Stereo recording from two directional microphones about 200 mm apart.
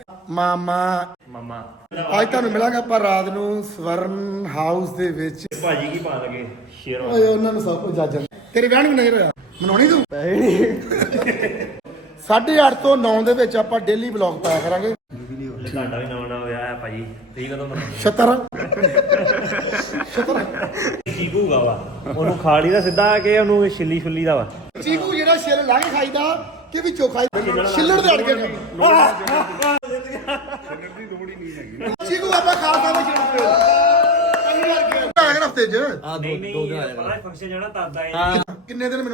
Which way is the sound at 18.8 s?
25° left (ahead or behind).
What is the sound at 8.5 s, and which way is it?
A man's voice, 50° right (ahead or behind).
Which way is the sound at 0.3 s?
Centre (ahead or behind).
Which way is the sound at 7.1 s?
50° left (ahead or behind).